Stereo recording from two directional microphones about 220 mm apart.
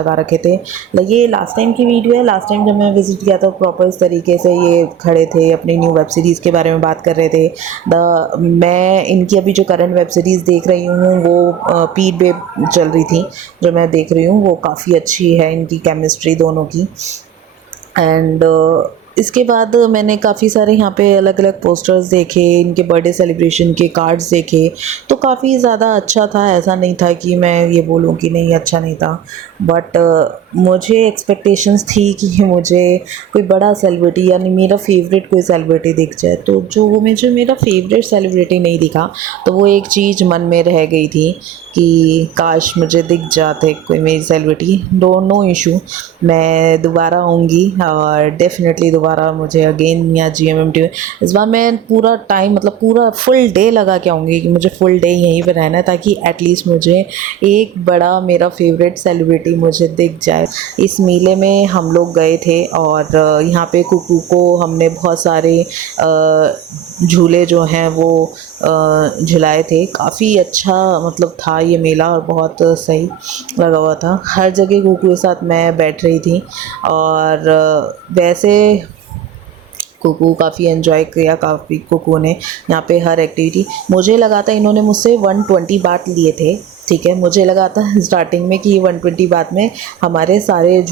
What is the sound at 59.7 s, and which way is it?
Speech, 35° right (ahead or behind).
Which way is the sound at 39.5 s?
40° right (ahead or behind).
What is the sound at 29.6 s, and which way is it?
Speech, 35° right (ahead or behind).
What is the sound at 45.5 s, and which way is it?
Speech, 35° right (ahead or behind).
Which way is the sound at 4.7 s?
30° right (ahead or behind).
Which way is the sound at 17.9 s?
40° right (ahead or behind).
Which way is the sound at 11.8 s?
35° right (ahead or behind).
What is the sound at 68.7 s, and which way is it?
Speech, 35° right (ahead or behind).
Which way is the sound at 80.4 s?
35° right (ahead or behind).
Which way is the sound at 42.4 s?
40° right (ahead or behind).